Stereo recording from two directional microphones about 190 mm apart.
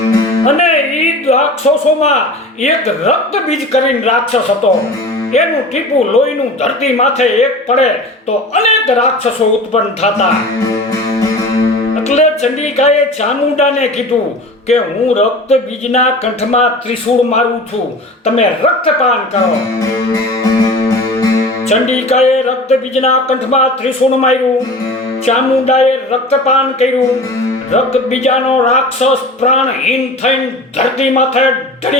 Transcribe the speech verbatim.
અને એ રાક્ષસોમાં એક રક્તબીજ કરીને રાક્ષસ હતો. એનું ટીપું લોહીનું ધરતી માથે એક પડે તો અનેક રાક્ષસો ઉત્પન્ન થતા. એટલે ચંડિકાએ ચામુંડાને કીધું કે હું રક્તબીજના કંઠમાં ત્રિશૂળ મારું છું, તમે રક્તપાન કરો. ચંડિકાએ રક્તબીજના કંઠમાં ત્રિશૂળ માર્યું. ચામુંડાએ રક્તપાન કર્યું. રક્તબીજાનો રાક્ષસ પ્રાણહીન થઈને ધરતી માથે ઢળી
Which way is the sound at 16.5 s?
35° left (ahead or behind).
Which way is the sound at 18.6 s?
30° left (ahead or behind).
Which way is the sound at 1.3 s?
35° left (ahead or behind).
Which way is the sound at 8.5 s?
35° left (ahead or behind).